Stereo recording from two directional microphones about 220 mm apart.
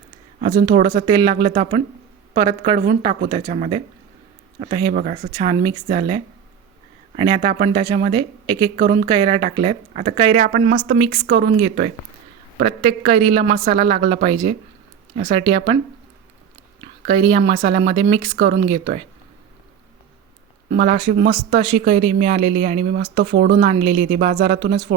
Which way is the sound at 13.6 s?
40° right (ahead or behind).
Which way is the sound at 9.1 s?
25° right (ahead or behind).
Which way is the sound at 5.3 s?
25° right (ahead or behind).